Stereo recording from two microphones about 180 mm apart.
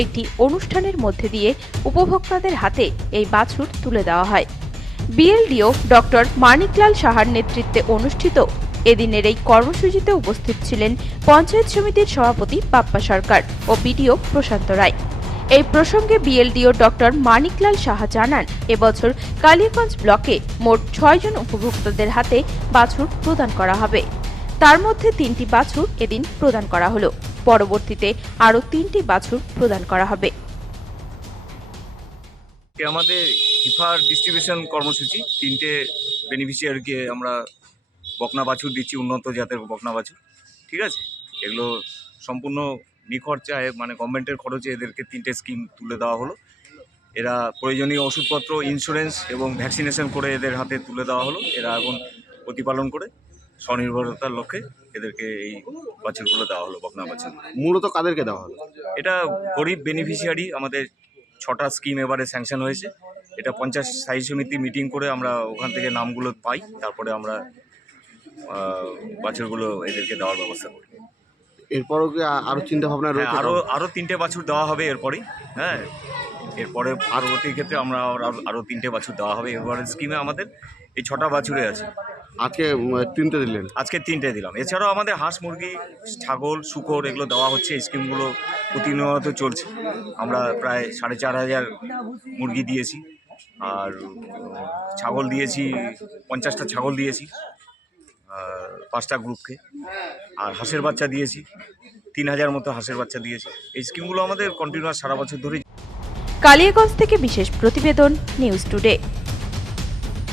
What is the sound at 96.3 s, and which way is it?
A man's voice, 10° right (ahead or behind).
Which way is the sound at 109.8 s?
Centre (ahead or behind).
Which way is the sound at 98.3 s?
Centre (ahead or behind).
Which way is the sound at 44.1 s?
5° right (ahead or behind).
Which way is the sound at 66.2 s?
5° left (ahead or behind).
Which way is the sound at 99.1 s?
5° left (ahead or behind).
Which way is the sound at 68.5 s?
Centre (ahead or behind).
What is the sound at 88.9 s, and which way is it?
Speech, centre (ahead or behind).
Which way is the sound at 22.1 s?
Centre (ahead or behind).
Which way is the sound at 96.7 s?
5° left (ahead or behind).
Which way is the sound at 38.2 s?
5° left (ahead or behind).